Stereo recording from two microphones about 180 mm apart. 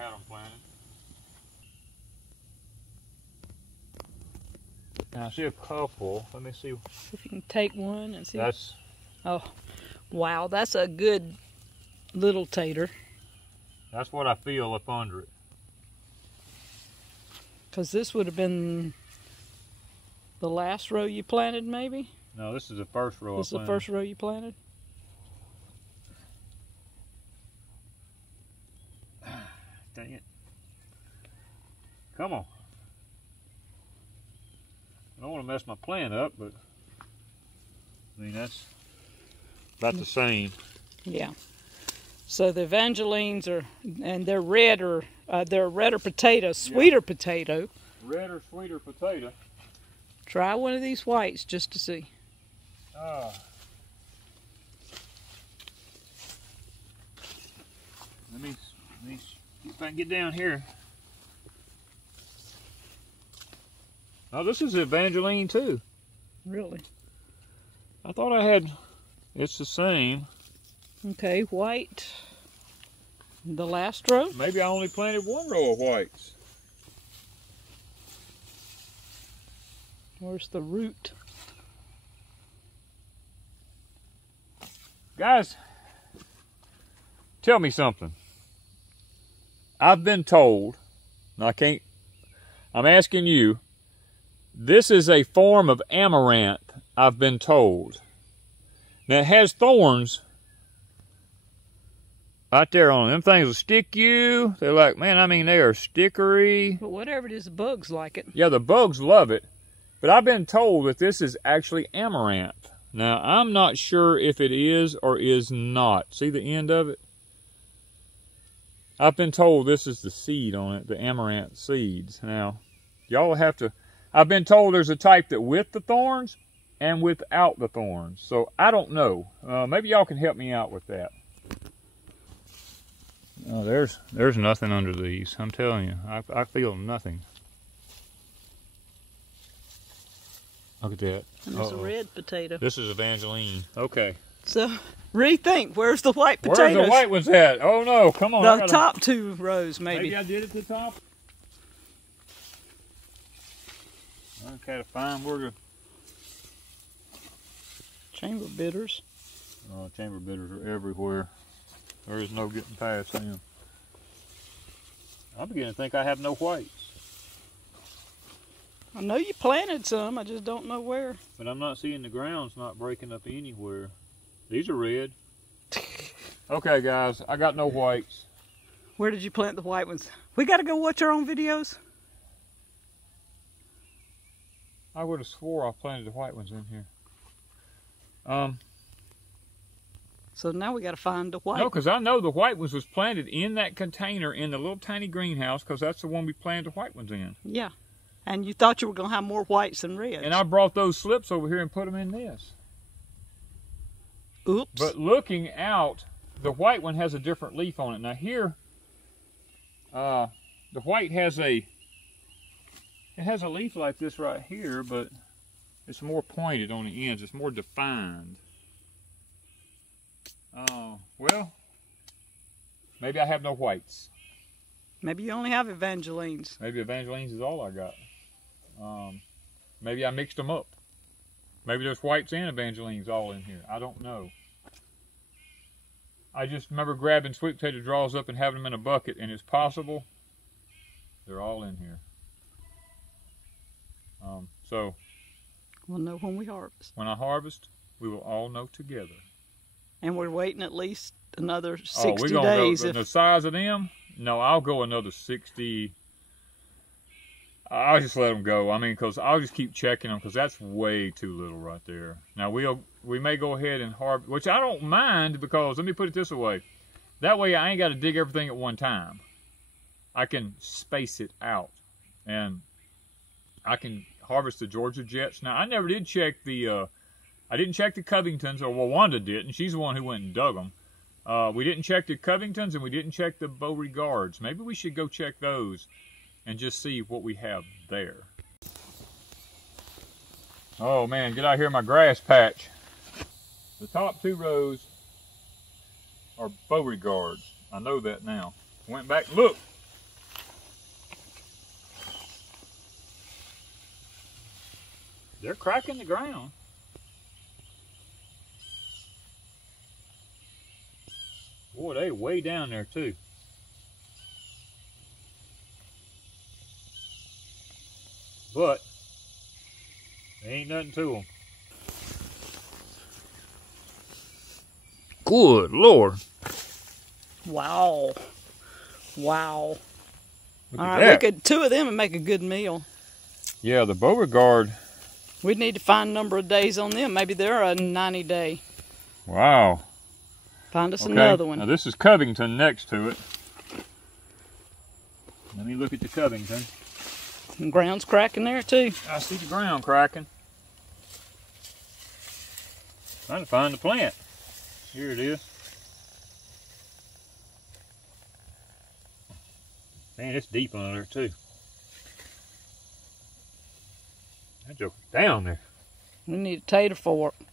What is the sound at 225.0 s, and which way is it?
A man's voice, centre (ahead or behind).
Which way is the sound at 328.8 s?
Centre (ahead or behind).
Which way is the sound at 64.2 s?
15° left (ahead or behind).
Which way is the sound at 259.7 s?
40° left (ahead or behind).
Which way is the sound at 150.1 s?
50° left (ahead or behind).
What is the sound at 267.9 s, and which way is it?
Speech, 10° left (ahead or behind).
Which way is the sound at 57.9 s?
Centre (ahead or behind).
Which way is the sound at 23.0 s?
5° left (ahead or behind).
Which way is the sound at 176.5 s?
15° left (ahead or behind).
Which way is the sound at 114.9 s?
30° right (ahead or behind).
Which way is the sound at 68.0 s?
40° left (ahead or behind).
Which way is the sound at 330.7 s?
Centre (ahead or behind).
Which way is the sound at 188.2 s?
10° left (ahead or behind).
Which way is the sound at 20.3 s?
5° right (ahead or behind).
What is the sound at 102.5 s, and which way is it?
Speech, 20° right (ahead or behind).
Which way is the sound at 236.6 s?
Centre (ahead or behind).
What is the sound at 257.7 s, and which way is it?
Speech, 15° left (ahead or behind).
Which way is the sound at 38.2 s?
5° left (ahead or behind).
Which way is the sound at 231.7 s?
5° left (ahead or behind).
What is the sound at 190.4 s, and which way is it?
Speech, 5° left (ahead or behind).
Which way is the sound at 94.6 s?
25° right (ahead or behind).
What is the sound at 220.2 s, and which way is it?
Speech, 65° left (ahead or behind).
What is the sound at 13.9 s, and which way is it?
Speech, 10° right (ahead or behind).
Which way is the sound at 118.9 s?
30° right (ahead or behind).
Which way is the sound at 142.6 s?
20° right (ahead or behind).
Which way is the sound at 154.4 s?
5° left (ahead or behind).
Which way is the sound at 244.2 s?
5° left (ahead or behind).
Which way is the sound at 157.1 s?
20° left (ahead or behind).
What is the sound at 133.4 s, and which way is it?
Speech, 20° left (ahead or behind).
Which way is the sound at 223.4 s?
15° left (ahead or behind).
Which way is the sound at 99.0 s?
35° right (ahead or behind).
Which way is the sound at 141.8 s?
5° right (ahead or behind).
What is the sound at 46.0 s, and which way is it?
Speech, centre (ahead or behind).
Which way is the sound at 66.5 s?
10° right (ahead or behind).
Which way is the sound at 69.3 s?
30° left (ahead or behind).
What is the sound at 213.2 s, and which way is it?
Speech, 40° left (ahead or behind).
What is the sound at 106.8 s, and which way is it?
Speech, 5° right (ahead or behind).